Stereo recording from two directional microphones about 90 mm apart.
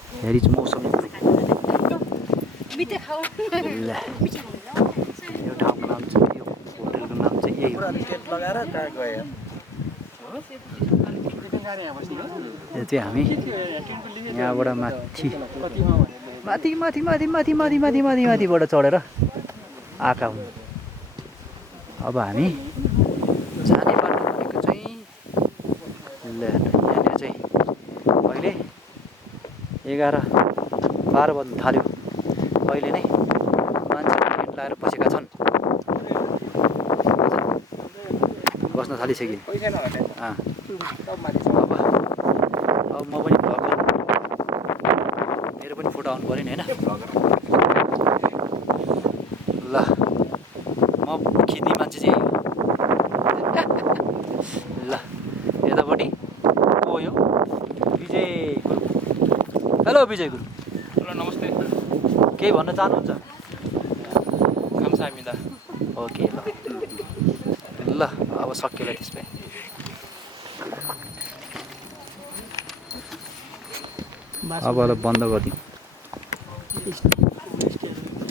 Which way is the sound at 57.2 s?
60° right (ahead or behind).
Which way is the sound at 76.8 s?
45° right (ahead or behind).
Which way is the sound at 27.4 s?
80° left.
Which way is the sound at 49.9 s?
75° left (ahead or behind).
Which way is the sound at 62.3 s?
10° right (ahead or behind).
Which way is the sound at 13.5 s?
55° right (ahead or behind).